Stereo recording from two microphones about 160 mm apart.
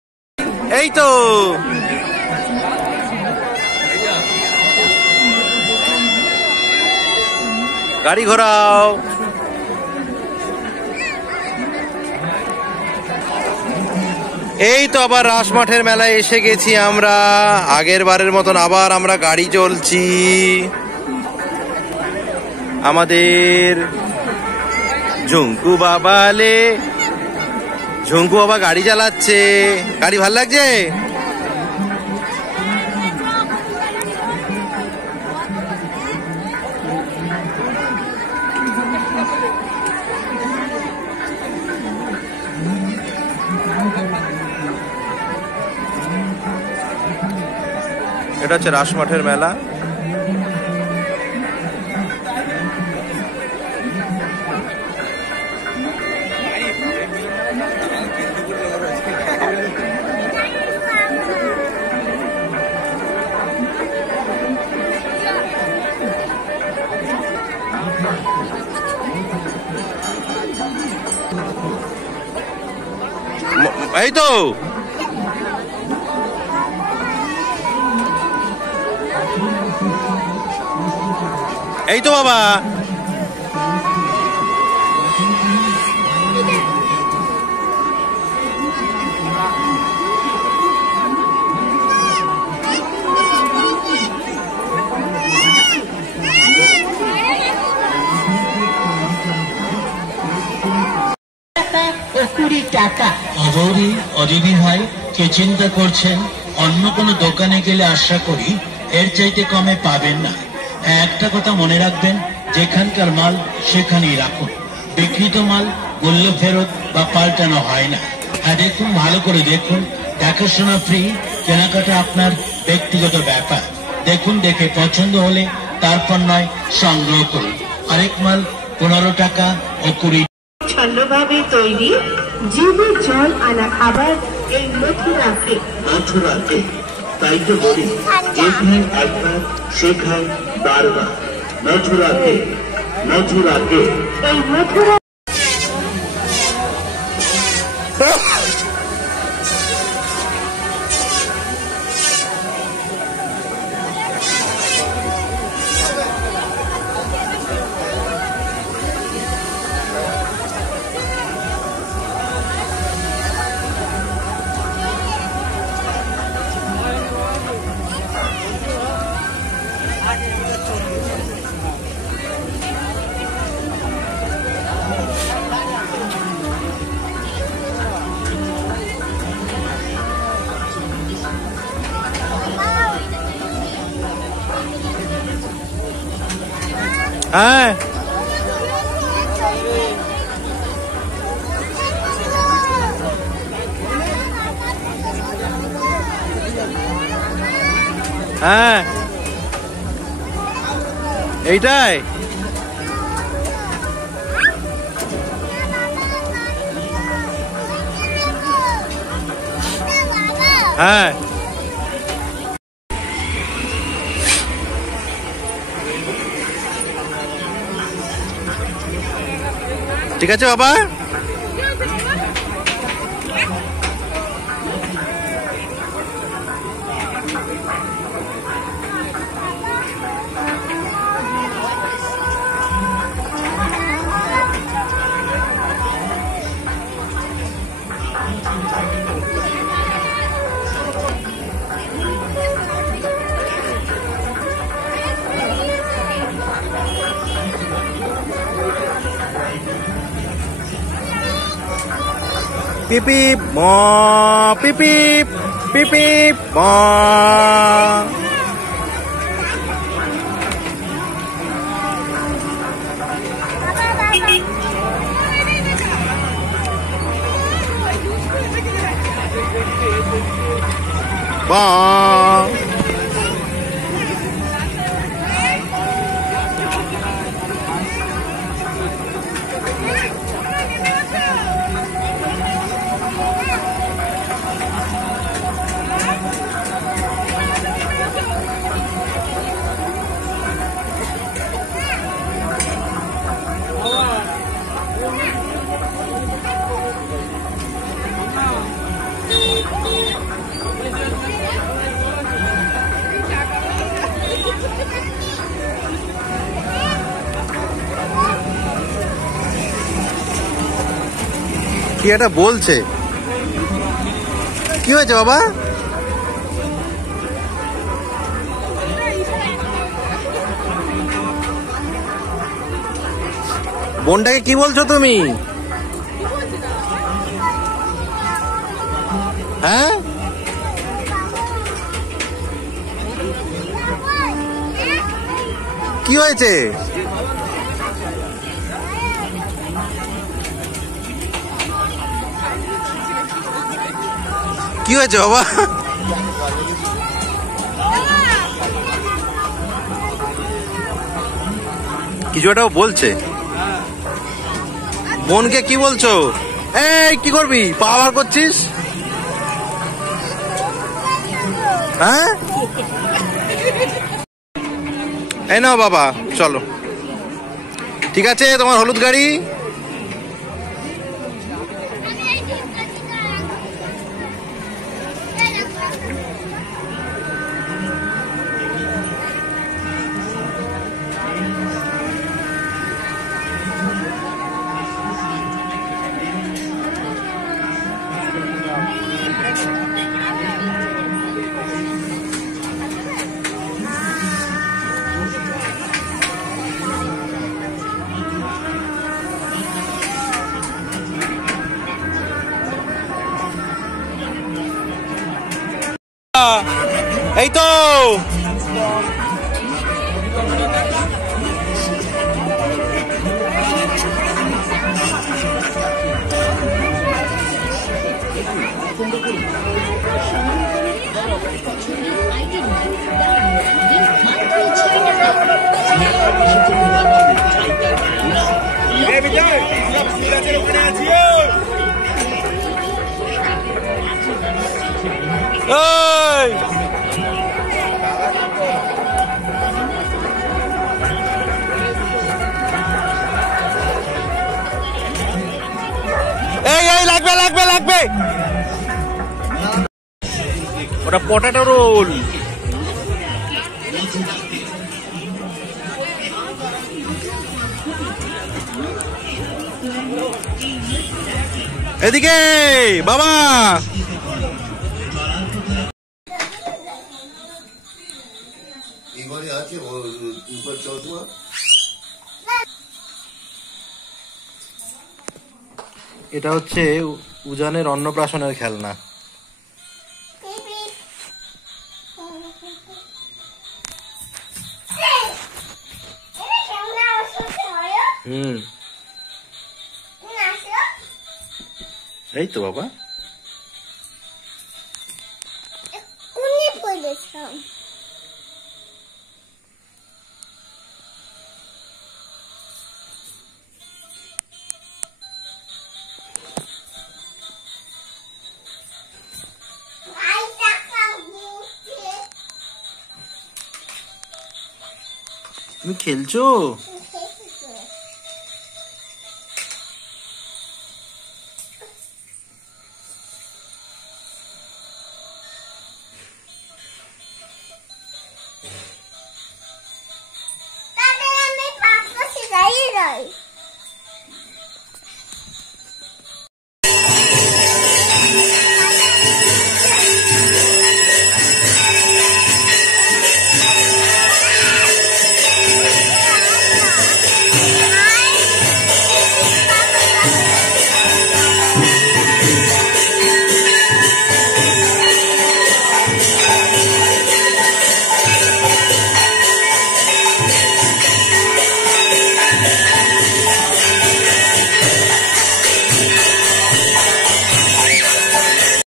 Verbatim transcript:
এই তো গাড়ি ঘোরাও। এই তো আবার রাসমাঠের মেলায় এসে গেছি আমরা, আগের বারের মতন আবার আমরা গাড়ি চলছি। আমাদের ঝুঙ্কু বাবালে ঝুঙ্কু বাবা গাড়ি চালাচ্ছে। গাড়ি ভাল লাগছে? এটা হচ্ছে রাসমাঠের মেলা। এই তো এই তো বাবা কুড়ি টাকা। অজয়দি অজয়দি ভাই কে চিন্তা করছেন অন্য কোনো দোকানে গেলে আশা করি এর চাইতে কমে পাবেন না। একটা কথা মনে রাখবেন, যেখানকার মাল সেখানেই রাখুন। বিক্রিত মাল মূল্য ফেরত বা পাল্টানো হয় না। হ্যাঁ দেখুন, ভালো করে দেখুন, দেখাশোনা ফ্রি, কেনাকাটা আপনার ব্যক্তিগত ব্যাপার। দেখুন, দেখে পছন্দ হলে তারপর নয় সংগ্রহ করুন। আরেক মাল পনেরো টাকা ও কুড়ি। ছন্দভাবে তৈরি জিভে জল আনা খাবার এই মথুরাকে মথুরাকে তাই তো বলি, যেখানে একবার সেখানে বারবার মথুরাকে মথুরাকে এই মথুরা। হ্যাঁ হ্যাঁ এইটাই হ্যাঁ ঠিক আছে বাবা। Pip pip mo pip pip pip pip mo ba কি এটা বলছে? কি হয়েছে বাবা? বোনটাকে কি বলছো তুমি? হ্যাঁ কি হয়েছে? কি হয়েছে বাবা? কিছু একটা বলছে। বোনকে কি বলছো? এই কি করবি? পাওয়ার করছিস? হ্যাঁ এই নাও বাবা, চলো ঠিক আছে। তোমার হলুদ গাড়ি। এই তো লাগবে লাগবে লাগবে ওটা পটেটো রোল। এদিকে বাবা, এবারে আছে চশমা। এটা হচ্ছে উজানের অন্নপ্রাশনের খেলনা। হুম এই তো বাবা, তুমি খেলছো?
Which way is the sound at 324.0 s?
20° left (ahead or behind).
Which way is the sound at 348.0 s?
75° left (ahead or behind).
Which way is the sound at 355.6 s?
5° left (ahead or behind).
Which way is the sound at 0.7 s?
Centre (ahead or behind).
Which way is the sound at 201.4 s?
5° left (ahead or behind).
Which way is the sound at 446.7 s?
Centre (ahead or behind).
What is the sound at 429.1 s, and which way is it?
Music, 55° right (ahead or behind).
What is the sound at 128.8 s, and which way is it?
A man's voice, 10° right (ahead or behind).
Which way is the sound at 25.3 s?
15° left (ahead or behind).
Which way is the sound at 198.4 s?
5° right (ahead or behind).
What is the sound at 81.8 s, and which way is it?
A man's voice, centre (ahead or behind).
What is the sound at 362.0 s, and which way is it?
Speech, 20° left (ahead or behind).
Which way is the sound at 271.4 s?
Centre (ahead or behind).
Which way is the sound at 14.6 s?
Centre (ahead or behind).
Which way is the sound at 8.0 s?
Centre (ahead or behind).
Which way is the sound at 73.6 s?
Centre (ahead or behind).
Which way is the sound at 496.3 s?
30° left (ahead or behind).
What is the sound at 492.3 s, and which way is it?
Music, 5° right (ahead or behind).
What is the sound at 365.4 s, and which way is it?
Speech, centre (ahead or behind).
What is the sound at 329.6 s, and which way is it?
Speech, 35° left (ahead or behind).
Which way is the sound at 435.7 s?
Centre (ahead or behind).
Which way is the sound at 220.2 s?
Centre (ahead or behind).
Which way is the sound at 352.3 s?
10° left (ahead or behind).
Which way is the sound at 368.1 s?
Centre (ahead or behind).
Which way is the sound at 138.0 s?
10° right (ahead or behind).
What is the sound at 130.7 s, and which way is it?
A man's voice, 40° right (ahead or behind).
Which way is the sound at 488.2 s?
10° right (ahead or behind).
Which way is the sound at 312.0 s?
20° left (ahead or behind).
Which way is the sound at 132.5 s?
25° right (ahead or behind).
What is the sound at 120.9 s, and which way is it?
A man's voice, 15° right (ahead or behind).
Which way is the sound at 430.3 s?
60° right (ahead or behind).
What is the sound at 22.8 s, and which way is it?
Mantra, 10° left (ahead or behind).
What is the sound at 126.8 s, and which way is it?
A woman's voice, 25° right (ahead or behind).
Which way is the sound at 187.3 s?
10° right (ahead or behind).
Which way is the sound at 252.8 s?
15° left (ahead or behind).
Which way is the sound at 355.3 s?
5° left (ahead or behind).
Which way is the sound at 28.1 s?
15° left (ahead or behind).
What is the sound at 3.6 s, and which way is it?
Bagpipes, 70° right (ahead or behind).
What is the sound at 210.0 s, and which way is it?
Music, 40° right (ahead or behind).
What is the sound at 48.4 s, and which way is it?
Speech, centre (ahead or behind).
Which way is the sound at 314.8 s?
25° left (ahead or behind).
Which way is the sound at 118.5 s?
15° right (ahead or behind).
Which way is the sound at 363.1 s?
60° left (ahead or behind).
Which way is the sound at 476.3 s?
5° right (ahead or behind).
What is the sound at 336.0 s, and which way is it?
Speech, 25° left (ahead or behind).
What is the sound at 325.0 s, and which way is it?
Speech, 35° left (ahead or behind).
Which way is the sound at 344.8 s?
Centre (ahead or behind).